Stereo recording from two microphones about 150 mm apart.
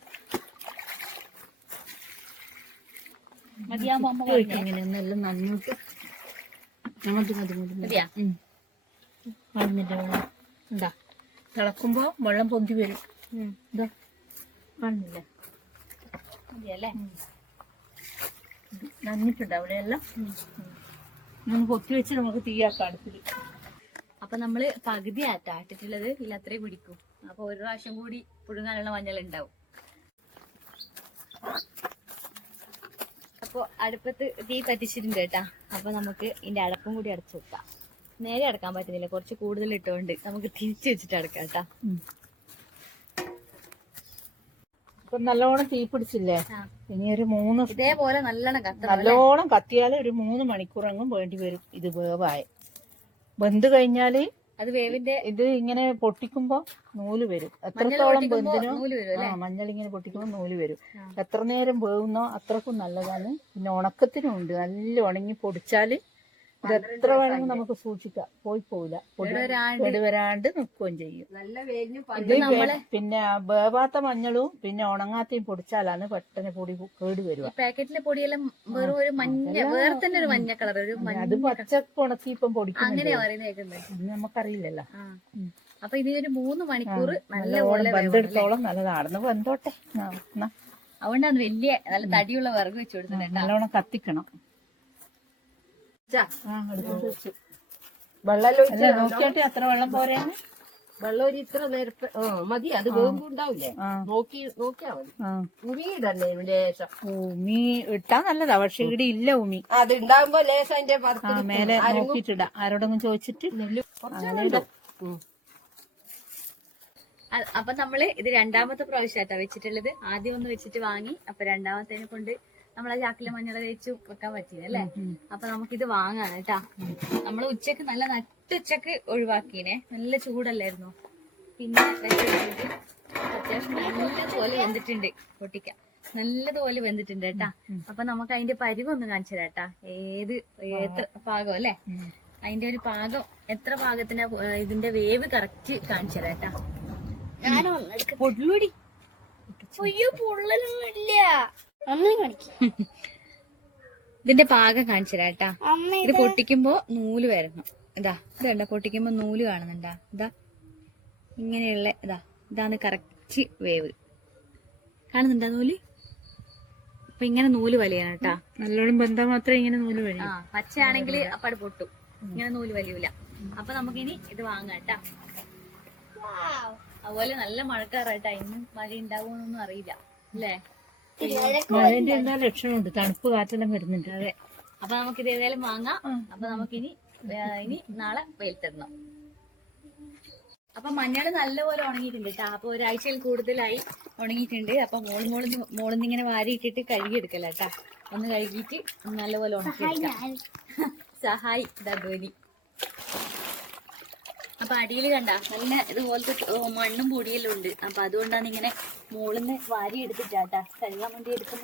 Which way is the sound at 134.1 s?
50° right (ahead or behind).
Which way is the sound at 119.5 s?
90° right.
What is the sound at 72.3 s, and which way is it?
Speech, 35° right (ahead or behind).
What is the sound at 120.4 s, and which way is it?
A woman's voice, 40° right (ahead or behind).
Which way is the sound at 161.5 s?
50° right (ahead or behind).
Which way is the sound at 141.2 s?
55° right (ahead or behind).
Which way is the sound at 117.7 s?
35° right (ahead or behind).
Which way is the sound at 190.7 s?
20° right (ahead or behind).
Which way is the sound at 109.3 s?
15° right (ahead or behind).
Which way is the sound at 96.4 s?
30° right (ahead or behind).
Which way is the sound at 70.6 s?
35° right (ahead or behind).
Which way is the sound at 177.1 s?
35° right (ahead or behind).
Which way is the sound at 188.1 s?
30° right (ahead or behind).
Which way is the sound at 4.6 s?
70° right (ahead or behind).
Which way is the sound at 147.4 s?
55° right (ahead or behind).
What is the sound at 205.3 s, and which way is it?
Speech, 90° right.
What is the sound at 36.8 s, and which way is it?
Speech, 35° right (ahead or behind).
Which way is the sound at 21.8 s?
35° right (ahead or behind).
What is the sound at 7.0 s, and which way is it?
Speech, 60° right (ahead or behind).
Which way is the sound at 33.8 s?
30° right (ahead or behind).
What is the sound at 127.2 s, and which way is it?
A woman's voice, 45° right (ahead or behind).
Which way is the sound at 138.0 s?
25° right (ahead or behind).